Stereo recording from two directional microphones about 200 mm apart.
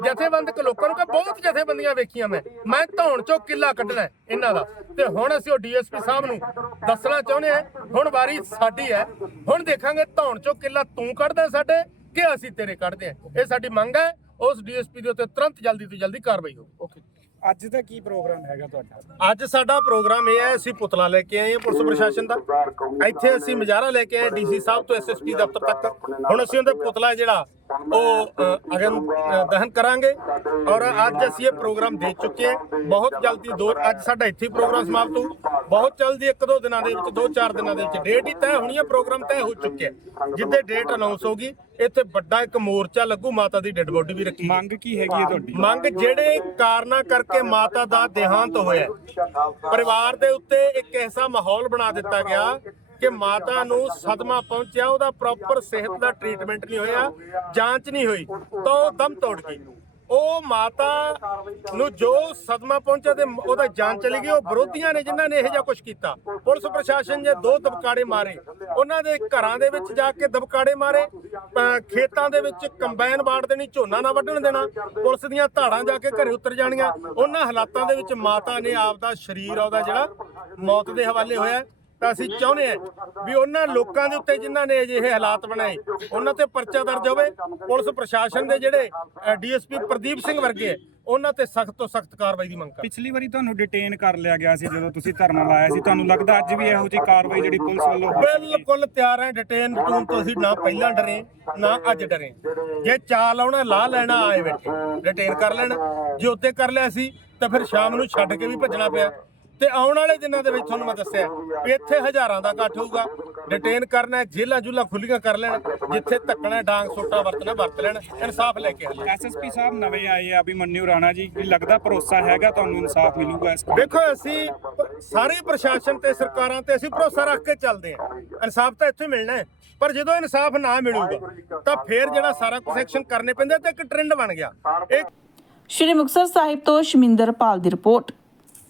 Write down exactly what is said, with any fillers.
ਜਥੇਬੰਦਕ ਲੋਕਾਂ ਨੂੰ ਬਹੁਤ ਜਥੇਬੰਦੀਆਂ ਵੇਖੀਆਂ ਮੈਂ ਮੈਂ ਧੌਣ ਚੋਂ ਕਿੱਲਾ ਕੱਢਣਾ ਇਹਨਾਂ ਦਾ ਤੇ ਹੁਣ ਅਸੀਂ ਉਹ ਡੀਐਸਪੀ ਸਾਹਿਬ ਨੂੰ ਦੱਸਣਾ ਚਾਹੁੰਦੇ ਹਾਂ ਹੁਣ ਵਾਰੀ ਸਾਡੀ ਹੈ ਹੁਣ ਦੇਖਾਂਗੇ ਧੌਣ ਚੋਂ ਕਿੱਲਾ ਤੂੰ ਕੱਢਦਾ ਸਾਡੇ ਕਿ ਅਸੀਂ ਤੇਰੇ ਕੱਢਦੇ ਹਾਂ ਇਹ ਸਾਡੀ ਮੰਗ ਹੈ ਉਸ ਡੀਐਸਪੀ ਦੇ ਉੱਤੇ ਤੁਰੰਤ ਜਲਦੀ ਤੋਂ ਜਲਦੀ ਕਾਰਵਾਈ ਹੋ। ਓਕੇ ਅੱਜ ਦਾ ਕੀ ਪ੍ਰੋਗਰਾਮ ਹੈਗਾ ਤੁਹਾਡਾ? ਅੱਜ ਸਾਡਾ ਪ੍ਰੋਗਰਾਮ ਇਹ ਹੈ ਅਸੀਂ ਪੁਤਲਾ ਲੈ ਕੇ ਆਏ ਹਾਂ ਪੁਲਿਸ ਪ੍ਰਸ਼ਾਸਨ ਦਾ ਇੱਥੇ ਅਸੀਂ ਮੁਜ਼ਾਹਰਾ ਲੈ ਕੇ ਆਏ ਡੀਸੀ ਸਾਹਿਬ ਤੋਂ ਐਸਐਸਪੀ ਦਫ਼ਤਰ ਤੱਕ ਹੁਣ ਅਸੀਂ ਉਹਦਾ ਪੁਤਲਾ ਜਿਹੜਾ ਉਹ ਅਗਨ ਦਹਨ ਕਰਾਂਗੇ ਔਰ ਅੱਜ ਅਸੀਂ ਇਹ ਪ੍ਰੋਗਰਾਮ ਦੇ ਚੁੱਕੇ ਹਾਂ ਬਹੁਤ ਜਲਦੀ ਦੋ ਅੱਜ ਸਾਡਾ ਇੱਥੇ ਪ੍ਰੋਗਰਾਮ ਸਮਾਪਤ ਹੋ ਬਹੁਤ ਜਲਦੀ ਇੱਕ ਦੋ ਦਿਨਾਂ ਦੇ ਵਿੱਚ ਦੋ ਚਾਰ ਦਿਨਾਂ ਦੇ ਵਿੱਚ ਡੇਟ ਹੀ ਤੈਅ ਹੋਣੀ ਹੈ ਪ੍ਰੋਗਰਾਮ ਤੈਅ ਹੋ ਚੁੱਕਿਆ ਜਿੱਦੇ ਡੇਟ ਅਨਾਉਂਸ ਹੋਗੀ ਇੱਥੇ ਵੱਡਾ ਇੱਕ ਮੋਰਚਾ ਲੱਗੂ ਮਾਤਾ ਦੀ ਡੈੱਡ ਬੋਡੀ ਵੀ ਰੱਖੀ। ਮੰਗ ਕੀ ਹੈਗੀ ਹੈ ਤੁਹਾਡੀ? ਮੰਗ ਜਿਹੜੇ ਕਾਰਨਾਂ ਕਰਕੇ ਮਾਤਾ ਦਾ ਦੇਹਾਂਤ ਹੋਇਆ ਪਰਿਵਾਰ ਦੇ ਉੱਤੇ ਇੱਕ ਐਸਾ ਮਾਹੌਲ ਬਣਾ ਦਿੱਤਾ ਗਿਆ ਕਿ ਮਾਤਾ ਨੂੰ ਸਦਮਾ ਪਹੁੰਚਿਆ ਉਹਦਾ ਪ੍ਰੋਪਰ ਸਿਹਤ ਦਾ ਟ੍ਰੀਟਮੈਂਟ ਨਹੀਂ ਹੋਇਆ ਜਾਂਚ ਨਹੀਂ ਹੋਈ ਤਾਂ ਉਹ ਦਮ ਤੋੜ ਗਈ ਉਹ ਮਾਤਾ ਨੂੰ ਜੋ ਸਦਮਾ ਪਹੁੰਚਿਆ ਤੇ ਉਹਦਾ ਜਾਨ ਚਲੀ ਗਈ ਉਹ ਵਿਰੋਧੀਆਂ ਨੇ ਜਿਨ੍ਹਾਂ ਨੇ ਇਹ ਜਿਹਾ ਕੁਝ ਕੀਤਾ ਪੁਲਿਸ ਪ੍ਰਸ਼ਾਸਨ ਜੇ ਦੋ ਦਬਕਾੜੇ ਮਾਰੇ ਉਹਨਾਂ ਦੇ ਘਰਾਂ ਦੇ ਵਿੱਚ ਜਾ ਕੇ ਦਬਕਾੜੇ ਮਾਰੇ ਖੇਤਾਂ ਦੇ ਵਿੱਚ ਕੰਬਾਈਨ ਬਾੜ ਦੇਣੀ ਝੋਨਾ ਨਾ ਵੱਢਣ ਦੇਣਾ ਪੁਲਿਸ ਦੀਆਂ ਧਾੜਾਂ ਜਾ ਕੇ ਘਰੇ ਉਤਰ ਜਾਣੀਆਂ ਉਹਨਾਂ ਹਾਲਾਤਾਂ ਦੇ ਵਿੱਚ ਮਾਤਾ ਨੇ ਆਪਦਾ ਸਰੀਰ ਉਹਦਾ ਜਿਹੜਾ ਮੌਤ ਦੇ ਹਵਾਲੇ ਹੋਇਆ ਤਾਂ ਅਸੀਂ ਚਾਹੁੰਦੇ ਹਾਂ ਵੀ ਉਹਨਾਂ ਲੋਕਾਂ ਦੇ ਉੱਤੇ ਜਿਨ੍ਹਾਂ ਨੇ ਅਜਿਹੇ ਹਾਲਾਤ ਬਣਾਏ ਉਹਨਾਂ ਤੇ ਪਰਚਾ ਦਰਜ ਹੋਵੇ ਪੁਲਿਸ ਪ੍ਰਸ਼ਾਸਨ ਦੇ ਜਿਹੜੇ ਡੀਐਸਪੀ ਪ੍ਰਦੀਪ ਸਿੰਘ ਵਰਗੇ ਉਹਨਾਂ ਤੇ ਸਖਤ ਤੋਂ ਸਖਤ ਕਾਰਵਾਈ ਦੀ ਮੰਗ ਕਰ। ਪਿਛਲੀ ਵਾਰੀ ਤੁਹਾਨੂੰ ਡਿਟੇਨ ਕਰ ਲਿਆ ਗਿਆ ਸੀ ਜਦੋਂ ਤੁਸੀਂ ਧਰਨਾ ਲਾਇਆ ਸੀ ਤੁਹਾਨੂੰ ਲੱਗਦਾ ਅੱਜ ਵੀ ਇਹੋ ਜਿਹੀ ਕਾਰਵਾਈ ਜਿਹੜੀ ਪੁਲਿਸ ਵੱਲੋਂ? ਬਿਲਕੁਲ ਤਿਆਰ ਹੈ ਡਿਟੇਨ ਟੂਨ ਤੋਂ ਅਸੀਂ ਨਾ ਪਹਿਲਾਂ ਡਰੇ ਨਾ ਅੱਜ ਡਰੇ ਜੇ ਚਾਲ ਆਉਣਾ ਲਾ ਲੈਣਾ ਆਏ ਬੈਠੇ ਡਿਟੇਨ ਕਰ ਲੈਣਾ ਜੇ ਉੱਤੇ ਕਰ ਲਿਆ ਸੀ ਤਾਂ ਫਿਰ ਸ਼ਾਮ ਨੂੰ ਛੱਡ ਕੇ ਵੀ ਭੱਜਣਾ ਪਿਆ ਤੇ ਆਉਣ ਵਾਲੇ ਦਿਨਾਂ ਦੇ ਵਿੱਚ ਤੁਹਾਨੂੰ ਮੈਂ ਦੱਸਿਆ ਵੀ ਇੱਥੇ ਹਜ਼ਾਰਾਂ ਦਾ ਇਕੱਠ ਹੋਊਗਾ ਡਿਟੇਨ ਕਰਨਾ ਜੇਲਾਂ ਜੁਲਾ ਖੁੱਲੀਆਂ ਕਰ ਲੈਣ ਜਿੱਥੇ ਧੱਕਣਾ ਡਾਂਗ ਸੋਟਾ ਵਰਤਣਾ ਵਰਤ ਲੈਣ ਇਨਸਾਫ ਲੈ ਕੇ ਆਏ। ਐਸਐਸਪੀ ਸਾਹਿਬ ਨਵੇਂ ਆਏ ਆ ਅਭਿਮਨਿਊ ਰਾਣਾ ਜੀ ਕੀ ਲੱਗਦਾ ਭਰੋਸਾ ਹੈਗਾ ਤੁਹਾਨੂੰ ਇਨਸਾਫ ਮਿਲੂਗਾ? ਦੇਖੋ ਅਸੀਂ ਸਾਰੇ ਪ੍ਰਸ਼ਾਸਨ ਤੇ ਸਰਕਾਰਾਂ ਤੇ ਅਸੀਂ ਭਰੋਸਾ ਰੱਖ ਕੇ ਚੱਲਦੇ ਹਾਂ ਇਨਸਾਫ ਤਾਂ ਇੱਥੇ ਮਿਲਣਾ ਹੈ ਪਰ ਜਦੋਂ ਇਨਸਾਫ ਨਾ ਮਿਲੂਗਾ ਤਾਂ ਫਿਰ ਜਿਹੜਾ ਸਾਰਾ ਕੁਝ ਐਕਸ਼ਨ ਕਰਨੇ ਪੈਂਦੇ ਤੇ ਇੱਕ ਟ੍ਰੈਂਡ ਬਣ ਗਿਆ। ਸ਼੍ਰੀ ਮੁਕਤਸਰ ਸਾਹਿਬ ਤੋਂ ਸ਼ਮਿੰਦਰ ਪਾਲ ਦੀ ਰਿਪੋਰਟ।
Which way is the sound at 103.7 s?
10° right (ahead or behind).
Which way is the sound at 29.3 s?
10° right (ahead or behind).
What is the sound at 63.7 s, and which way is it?
Speech, 5° right (ahead or behind).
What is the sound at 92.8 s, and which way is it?
Speech, 55° right (ahead or behind).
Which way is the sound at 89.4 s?
5° right (ahead or behind).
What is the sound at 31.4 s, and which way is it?
Speech, 25° right (ahead or behind).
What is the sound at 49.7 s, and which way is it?
Speech, 30° right (ahead or behind).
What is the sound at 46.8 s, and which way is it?
Speech, 35° right (ahead or behind).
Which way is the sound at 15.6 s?
25° right (ahead or behind).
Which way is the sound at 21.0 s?
30° right (ahead or behind).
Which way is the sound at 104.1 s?
30° right (ahead or behind).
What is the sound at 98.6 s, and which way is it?
A man's voice, 30° right (ahead or behind).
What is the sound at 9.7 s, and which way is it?
Speech, 30° right (ahead or behind).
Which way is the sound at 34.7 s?
30° right (ahead or behind).